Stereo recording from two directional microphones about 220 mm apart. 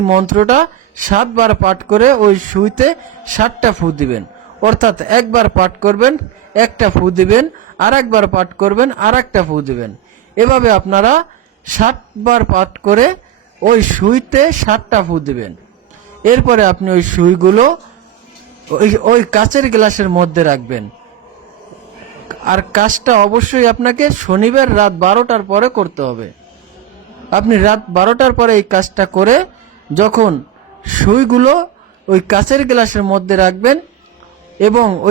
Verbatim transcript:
মন্ত্রটা সাতবার পাঠ করে ওই সুইতে সাতটা ফু দিবেন, অর্থাৎ একবার পাঠ করবেন একটা ফু দিবেন, আর একবার পাঠ করবেন আর একটা ফু দিবেন। এভাবে আপনারা সাতবার পাঠ করে ওই সুইতে সাতটা ফু দিবেন। এরপরে আপনি ওই সুইগুলো ওই ওই কাচের গ্লাসের মধ্যে রাখবেন। আর কাজটা অবশ্যই আপনাকে শনিবার রাত বারোটার পরে করতে হবে। আপনি রাত বারোটার পরে এই কাজটা করে যখন সুইগুলো ওই কাচের গ্লাসের মধ্যে রাখবেন এবং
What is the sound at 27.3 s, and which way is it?
Speech, 35° right (ahead or behind).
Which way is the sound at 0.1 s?
35° right (ahead or behind).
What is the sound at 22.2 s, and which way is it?
Speech, 35° right (ahead or behind).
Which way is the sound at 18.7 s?
35° right (ahead or behind).